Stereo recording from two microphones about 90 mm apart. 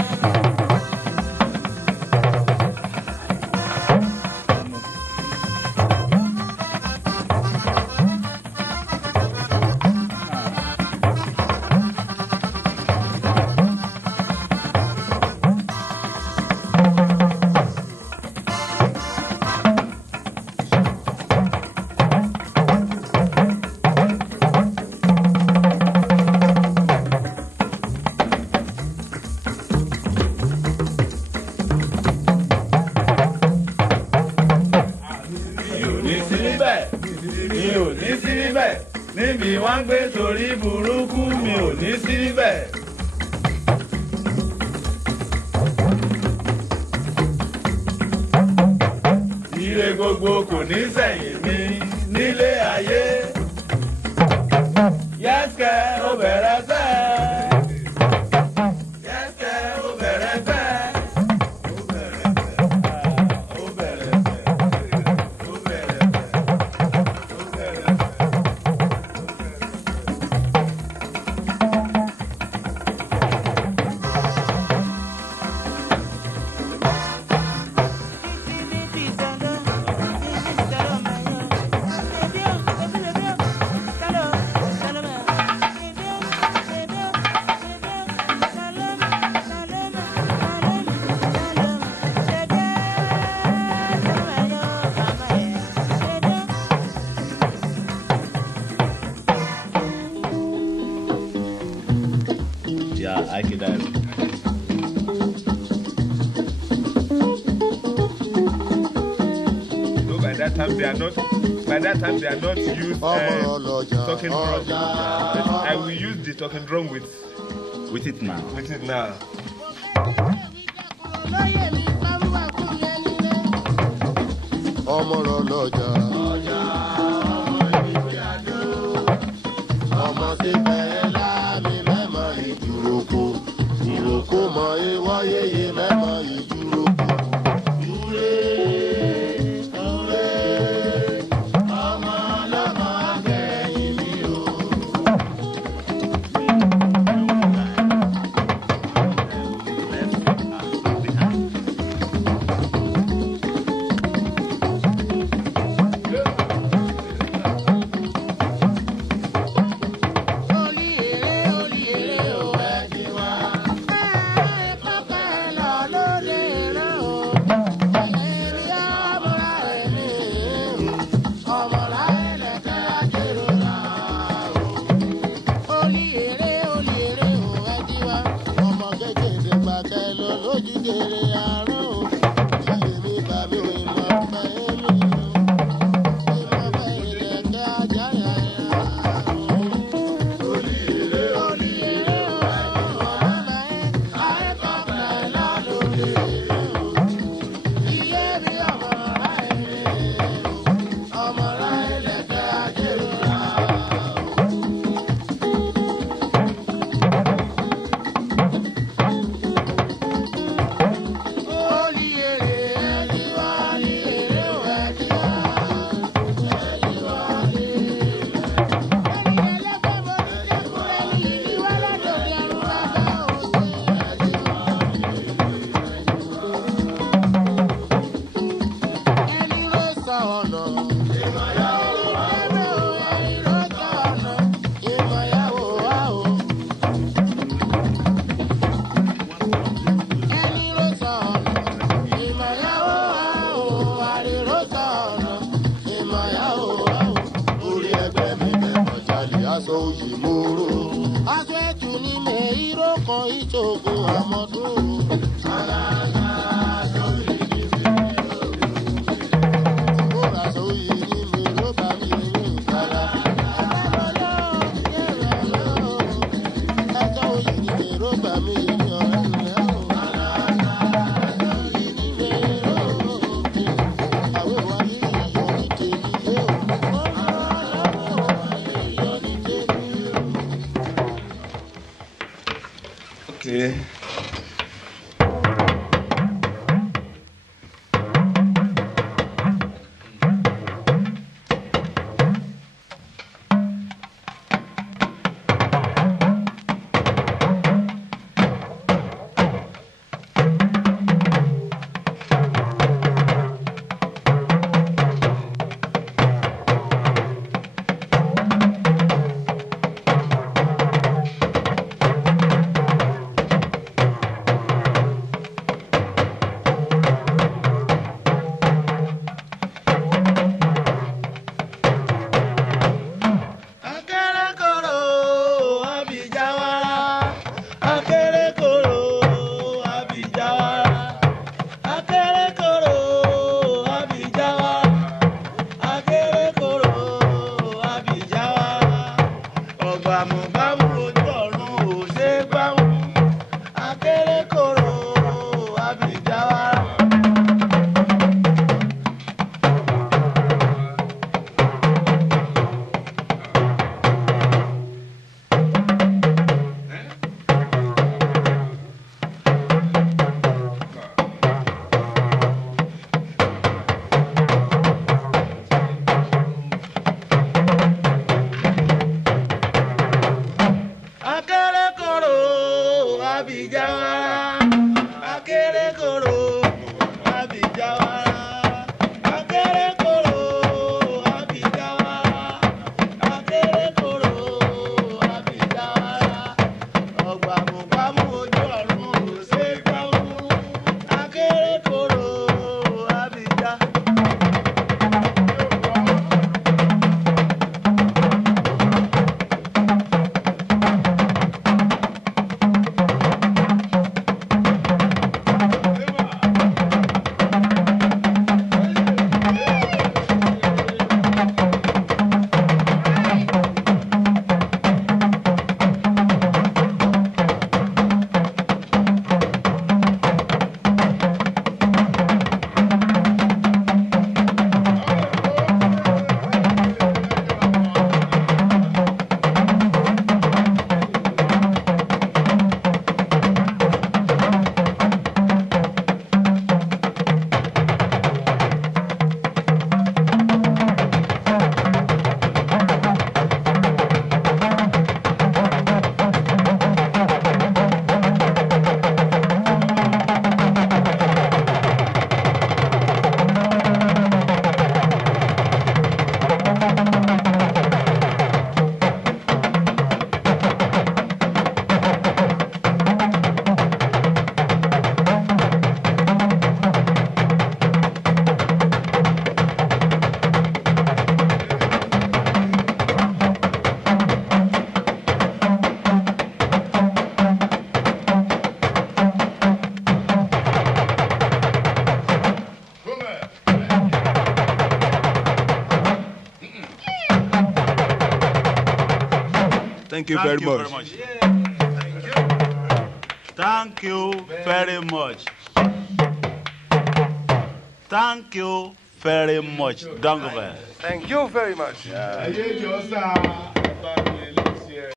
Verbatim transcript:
níbi wọ́n gbé torí burúkú mi ò ní síbẹ̀. Ire gbogbo kò ní sẹ̀yìn mi nílé ayé. Yẹ́sẹ̀ ó bẹ̀rẹ̀ fẹ́. Yẹ́sẹ̀ ó bẹ̀rẹ̀ fẹ́. Ó bẹ̀rẹ̀ fẹ́. Ó bẹ̀rẹ̀ fẹ́. Ó bẹ̀rẹ̀ fẹ́. Ó bẹ̀rẹ̀ fẹ́. Yeah, I get that. No, by that time they are not. By that time they are not used uh, talking drum. I will use the talking drum with with it now. With it now. Ichogo amọdún. Okay. Thank you, Thank very, you much. very much. Thank you very much. Thank you very much. Thank you very much. Thank you very much. Yeah.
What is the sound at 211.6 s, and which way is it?
Music, 50° right (ahead or behind).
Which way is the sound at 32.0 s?
Centre (ahead or behind).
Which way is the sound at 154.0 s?
10° right (ahead or behind).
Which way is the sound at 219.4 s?
50° right (ahead or behind).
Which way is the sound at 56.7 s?
Centre (ahead or behind).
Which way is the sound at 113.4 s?
50° right (ahead or behind).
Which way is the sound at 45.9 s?
25° right (ahead or behind).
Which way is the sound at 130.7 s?
45° right (ahead or behind).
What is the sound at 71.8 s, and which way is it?
Music, 20° right (ahead or behind).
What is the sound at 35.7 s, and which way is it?
Music, 25° right (ahead or behind).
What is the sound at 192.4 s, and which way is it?
Music, 40° right (ahead or behind).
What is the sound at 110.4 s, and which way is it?
Music, 10° right (ahead or behind).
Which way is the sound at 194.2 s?
55° right (ahead or behind).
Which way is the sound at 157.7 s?
15° right (ahead or behind).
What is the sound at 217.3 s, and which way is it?
Music, 50° right (ahead or behind).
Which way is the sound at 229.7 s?
50° right (ahead or behind).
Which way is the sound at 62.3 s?
20° right (ahead or behind).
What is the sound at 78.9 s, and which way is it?
Music, 25° right (ahead or behind).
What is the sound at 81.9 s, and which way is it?
Music, 25° right (ahead or behind).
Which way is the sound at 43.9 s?
35° right (ahead or behind).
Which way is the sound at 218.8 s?
15° right (ahead or behind).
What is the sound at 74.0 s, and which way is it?
Music, 25° right (ahead or behind).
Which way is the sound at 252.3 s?
50° right (ahead or behind).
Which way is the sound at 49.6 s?
20° right (ahead or behind).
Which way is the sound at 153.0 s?
50° right (ahead or behind).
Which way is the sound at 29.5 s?
30° right (ahead or behind).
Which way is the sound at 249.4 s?
55° right (ahead or behind).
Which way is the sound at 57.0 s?
20° right (ahead or behind).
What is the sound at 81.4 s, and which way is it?
Music, 15° right (ahead or behind).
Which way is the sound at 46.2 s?
35° right (ahead or behind).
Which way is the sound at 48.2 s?
10° right (ahead or behind).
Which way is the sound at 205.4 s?
50° right (ahead or behind).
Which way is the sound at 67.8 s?
15° right (ahead or behind).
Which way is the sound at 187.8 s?
50° right (ahead or behind).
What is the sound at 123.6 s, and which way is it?
Music, 15° right (ahead or behind).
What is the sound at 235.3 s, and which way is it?
Music, 50° right (ahead or behind).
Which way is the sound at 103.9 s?
55° right (ahead or behind).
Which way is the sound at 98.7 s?
15° right (ahead or behind).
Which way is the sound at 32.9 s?
15° right (ahead or behind).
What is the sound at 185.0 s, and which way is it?
Music, 15° right (ahead or behind).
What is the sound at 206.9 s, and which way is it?
Music, 15° right (ahead or behind).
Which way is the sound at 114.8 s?
55° right (ahead or behind).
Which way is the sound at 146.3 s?
5° right (ahead or behind).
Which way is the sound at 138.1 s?
50° right (ahead or behind).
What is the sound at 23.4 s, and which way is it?
Music, 15° right (ahead or behind).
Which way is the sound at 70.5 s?
10° right (ahead or behind).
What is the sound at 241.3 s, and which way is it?
Music, 15° right (ahead or behind).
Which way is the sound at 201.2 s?
50° right (ahead or behind).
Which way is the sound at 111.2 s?
50° right (ahead or behind).